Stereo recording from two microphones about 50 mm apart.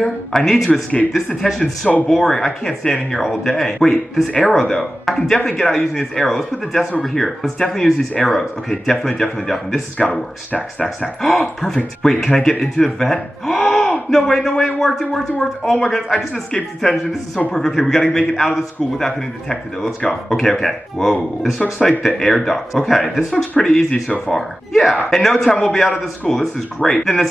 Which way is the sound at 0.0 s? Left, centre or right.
Centre.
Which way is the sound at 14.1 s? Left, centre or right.
Centre.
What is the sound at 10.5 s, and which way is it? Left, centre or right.
Speech, centre.